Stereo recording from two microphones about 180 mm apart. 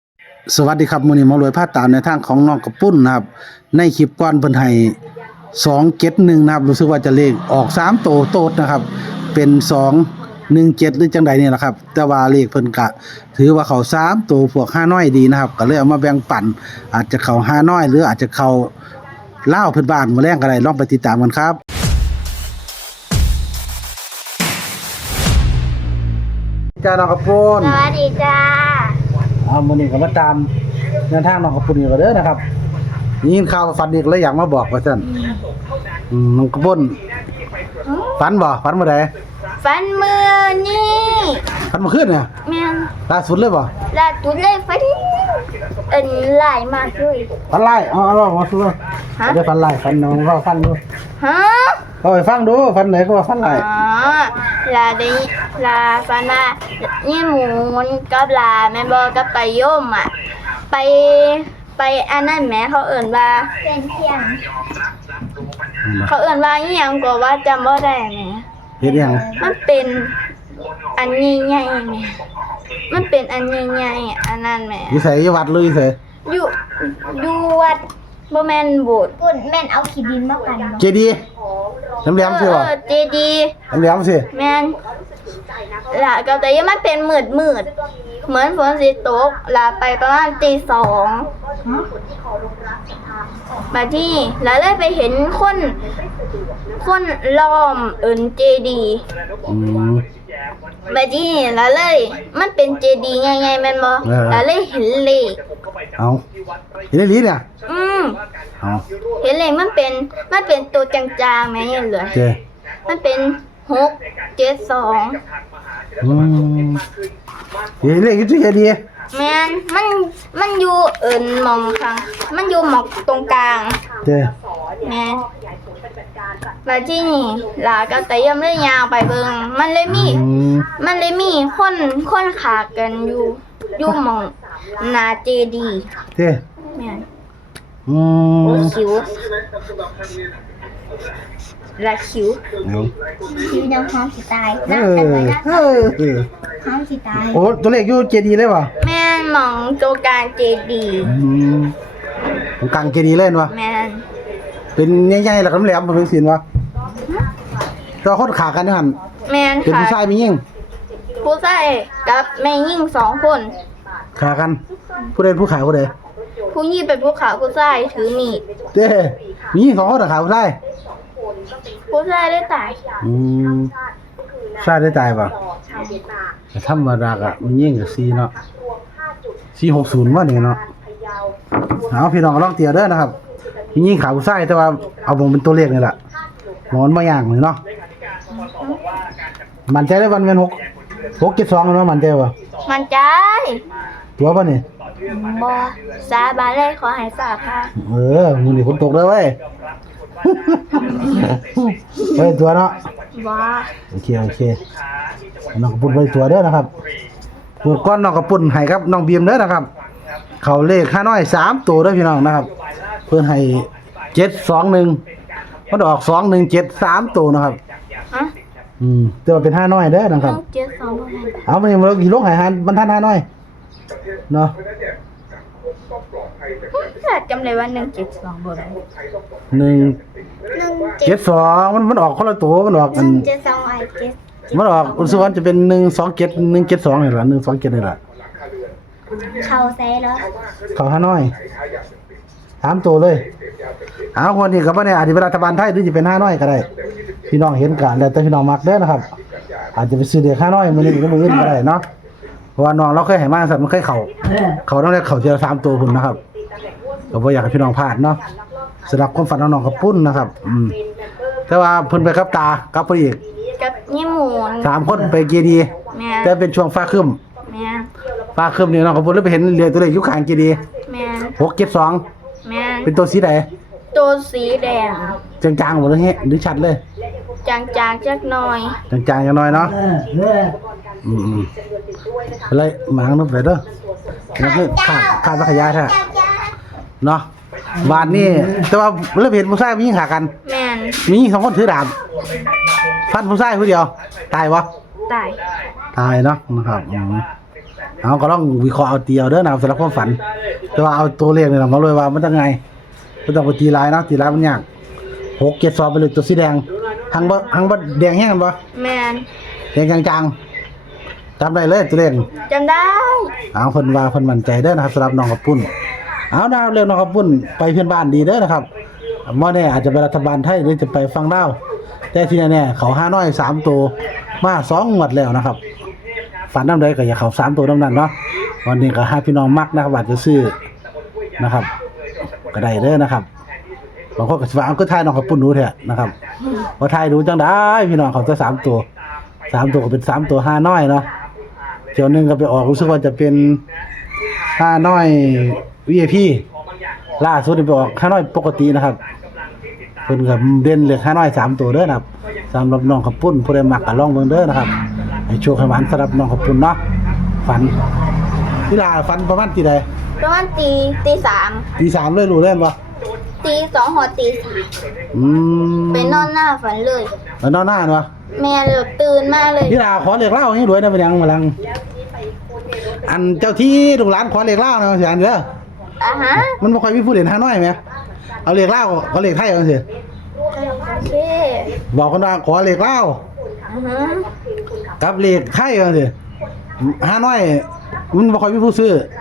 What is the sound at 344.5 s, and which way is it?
Speech, centre (ahead or behind).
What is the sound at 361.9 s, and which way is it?
Speech, 35° left (ahead or behind).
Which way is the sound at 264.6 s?
10° left (ahead or behind).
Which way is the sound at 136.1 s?
10° left (ahead or behind).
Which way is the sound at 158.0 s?
20° left (ahead or behind).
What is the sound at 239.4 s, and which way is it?
A woman's voice, 70° left (ahead or behind).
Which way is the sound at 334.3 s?
Centre (ahead or behind).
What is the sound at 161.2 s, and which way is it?
A woman's voice, 5° right (ahead or behind).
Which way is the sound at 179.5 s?
5° left (ahead or behind).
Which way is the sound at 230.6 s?
70° left (ahead or behind).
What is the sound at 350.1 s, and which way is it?
Speech, 5° left (ahead or behind).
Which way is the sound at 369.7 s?
40° left (ahead or behind).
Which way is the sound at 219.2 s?
20° right (ahead or behind).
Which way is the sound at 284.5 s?
15° left (ahead or behind).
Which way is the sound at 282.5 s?
25° left (ahead or behind).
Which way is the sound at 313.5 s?
20° left (ahead or behind).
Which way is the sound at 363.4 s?
25° right (ahead or behind).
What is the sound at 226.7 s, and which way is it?
Speech, 5° right (ahead or behind).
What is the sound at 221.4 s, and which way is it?
Speech, 20° right (ahead or behind).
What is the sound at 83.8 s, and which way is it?
Speech, 15° left (ahead or behind).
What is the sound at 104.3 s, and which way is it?
A woman's voice, 5° right (ahead or behind).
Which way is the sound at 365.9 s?
20° right (ahead or behind).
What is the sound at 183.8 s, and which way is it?
Speech, 10° right (ahead or behind).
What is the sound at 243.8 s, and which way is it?
A man's voice, 5° left (ahead or behind).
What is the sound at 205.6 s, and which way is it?
Speech, 20° right (ahead or behind).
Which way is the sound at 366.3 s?
20° right (ahead or behind).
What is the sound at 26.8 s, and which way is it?
Speech, 10° left (ahead or behind).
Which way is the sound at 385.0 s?
40° left (ahead or behind).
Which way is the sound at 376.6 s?
45° left (ahead or behind).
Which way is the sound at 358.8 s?
40° left (ahead or behind).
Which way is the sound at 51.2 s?
Centre (ahead or behind).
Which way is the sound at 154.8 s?
20° left (ahead or behind).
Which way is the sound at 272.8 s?
10° left (ahead or behind).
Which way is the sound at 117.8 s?
10° left (ahead or behind).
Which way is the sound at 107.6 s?
5° left (ahead or behind).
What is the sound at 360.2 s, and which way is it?
A child's voice, 15° right (ahead or behind).